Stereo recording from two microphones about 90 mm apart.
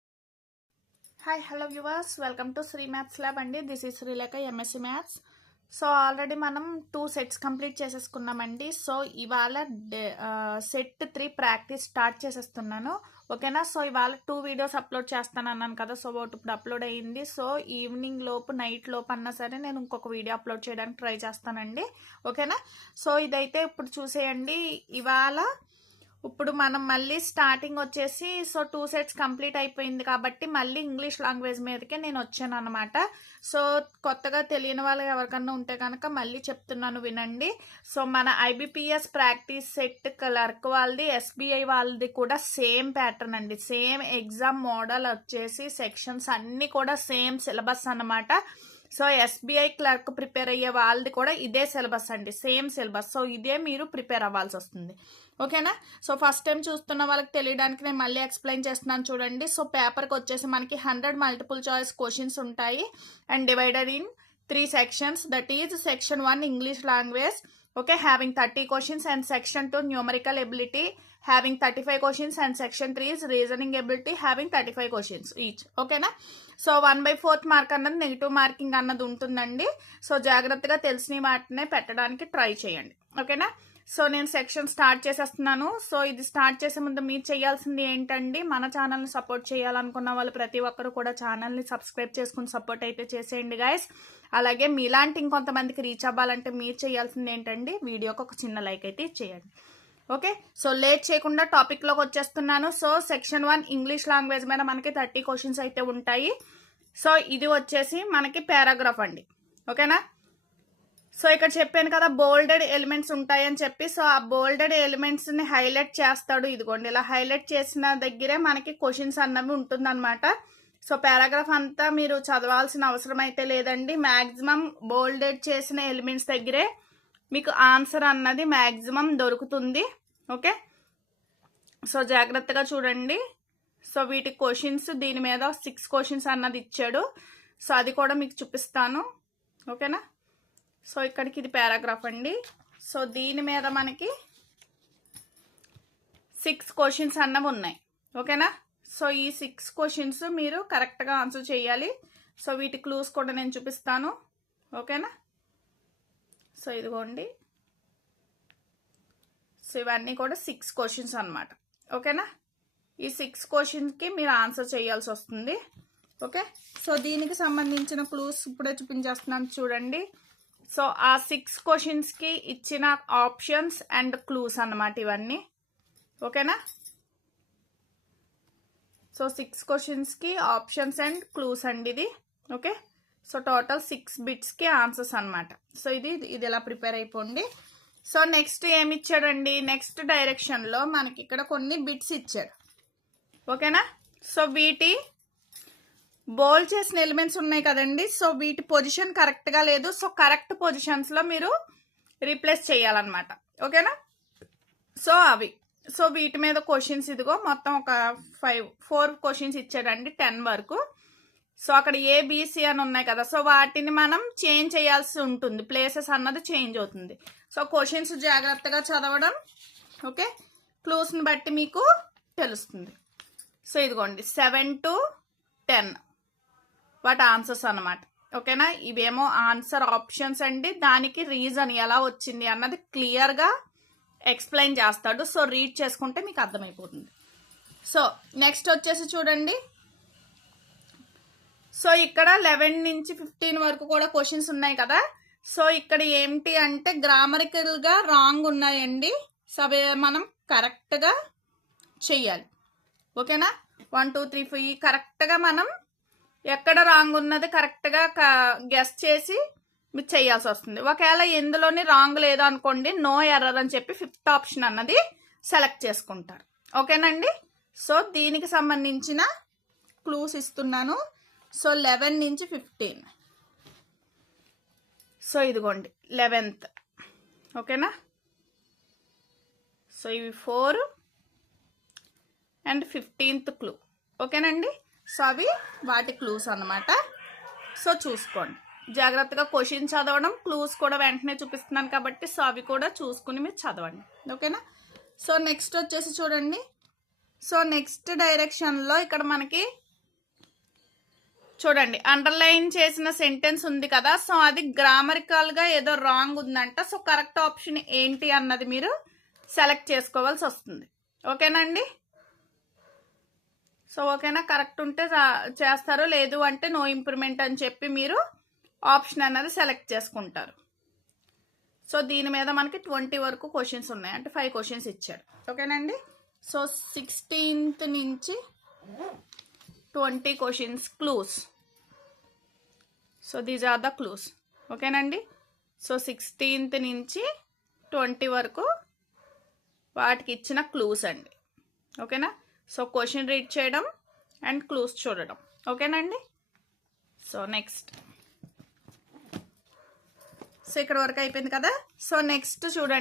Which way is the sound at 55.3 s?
60° right (ahead or behind).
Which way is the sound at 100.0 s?
30° right (ahead or behind).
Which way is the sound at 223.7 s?
25° right (ahead or behind).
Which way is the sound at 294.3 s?
40° right (ahead or behind).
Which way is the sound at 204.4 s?
30° right (ahead or behind).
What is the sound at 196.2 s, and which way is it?
A woman's voice, 25° right (ahead or behind).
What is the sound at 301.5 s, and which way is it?
A woman's voice, 5° right (ahead or behind).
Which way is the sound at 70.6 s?
35° right (ahead or behind).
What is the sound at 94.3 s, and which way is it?
Speech, 30° right (ahead or behind).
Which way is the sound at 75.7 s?
50° right (ahead or behind).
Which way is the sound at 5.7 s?
35° right (ahead or behind).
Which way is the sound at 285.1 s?
40° right (ahead or behind).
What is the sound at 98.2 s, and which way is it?
A woman's voice, 30° right (ahead or behind).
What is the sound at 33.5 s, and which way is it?
A woman's voice, 40° right (ahead or behind).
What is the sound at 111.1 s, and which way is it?
A woman's voice, 25° right (ahead or behind).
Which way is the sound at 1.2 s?
35° right (ahead or behind).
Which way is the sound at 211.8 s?
25° right (ahead or behind).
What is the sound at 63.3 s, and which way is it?
Speech, 35° right (ahead or behind).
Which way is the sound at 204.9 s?
30° right (ahead or behind).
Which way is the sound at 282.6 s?
20° right (ahead or behind).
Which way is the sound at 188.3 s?
35° right (ahead or behind).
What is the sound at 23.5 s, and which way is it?
A woman's voice, 30° right (ahead or behind).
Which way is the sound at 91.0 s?
35° right (ahead or behind).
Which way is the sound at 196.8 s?
55° right (ahead or behind).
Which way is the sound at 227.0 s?
30° right (ahead or behind).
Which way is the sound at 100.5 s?
45° right (ahead or behind).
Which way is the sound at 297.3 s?
40° right (ahead or behind).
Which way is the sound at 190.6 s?
40° right (ahead or behind).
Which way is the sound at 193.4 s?
25° right (ahead or behind).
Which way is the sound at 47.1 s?
25° right (ahead or behind).